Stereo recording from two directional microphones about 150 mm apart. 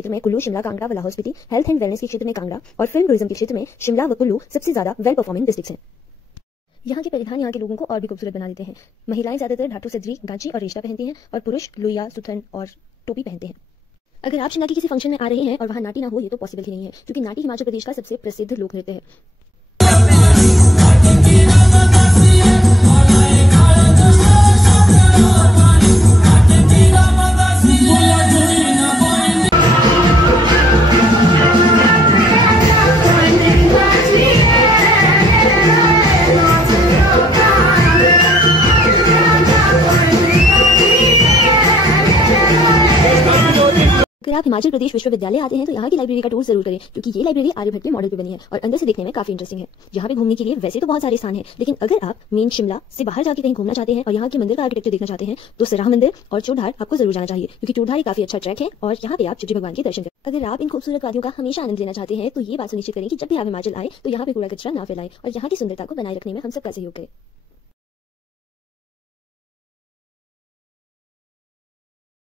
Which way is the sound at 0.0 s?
15° left (ahead or behind).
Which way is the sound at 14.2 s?
35° left (ahead or behind).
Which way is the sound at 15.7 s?
20° left (ahead or behind).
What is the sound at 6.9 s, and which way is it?
Speech, 30° left (ahead or behind).